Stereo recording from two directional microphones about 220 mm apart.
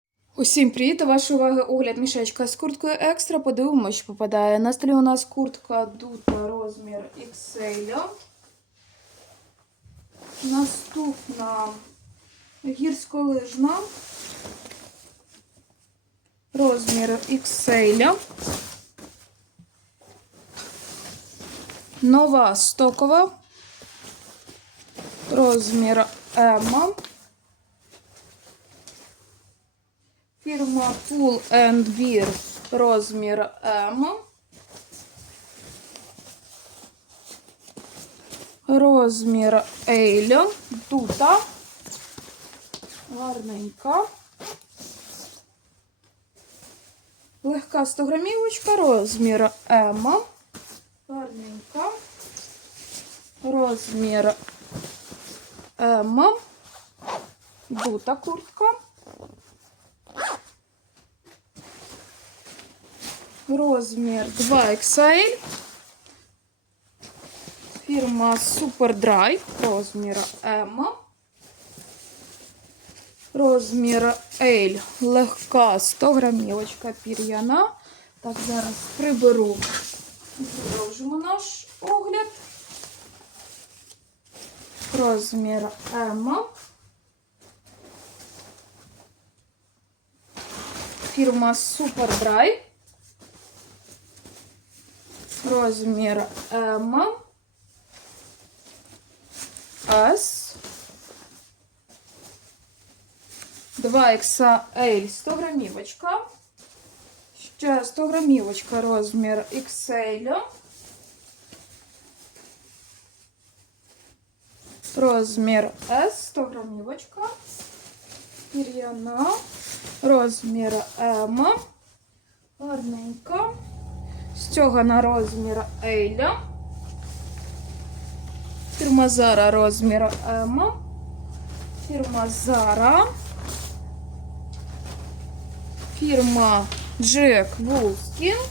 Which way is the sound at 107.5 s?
50° right (ahead or behind).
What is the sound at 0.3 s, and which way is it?
Speech, 25° right (ahead or behind).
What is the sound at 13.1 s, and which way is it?
Speech, 45° right (ahead or behind).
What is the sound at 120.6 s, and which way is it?
Speech, 40° right (ahead or behind).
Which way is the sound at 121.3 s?
60° right (ahead or behind).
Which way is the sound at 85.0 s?
50° right (ahead or behind).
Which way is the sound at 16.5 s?
40° right (ahead or behind).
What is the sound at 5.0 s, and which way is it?
Speech, 35° right (ahead or behind).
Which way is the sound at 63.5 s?
45° right (ahead or behind).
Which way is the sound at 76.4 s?
30° right (ahead or behind).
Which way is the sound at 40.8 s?
30° right (ahead or behind).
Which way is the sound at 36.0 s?
35° right (ahead or behind).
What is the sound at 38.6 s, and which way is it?
Speech, 50° right (ahead or behind).